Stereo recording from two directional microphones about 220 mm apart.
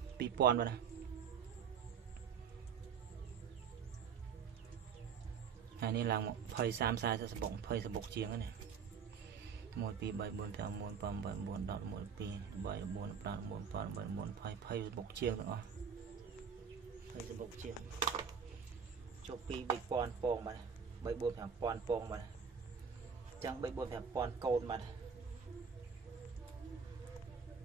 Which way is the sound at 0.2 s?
50° right (ahead or behind).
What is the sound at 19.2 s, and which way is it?
A man's voice, 20° right (ahead or behind).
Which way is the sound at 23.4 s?
15° right (ahead or behind).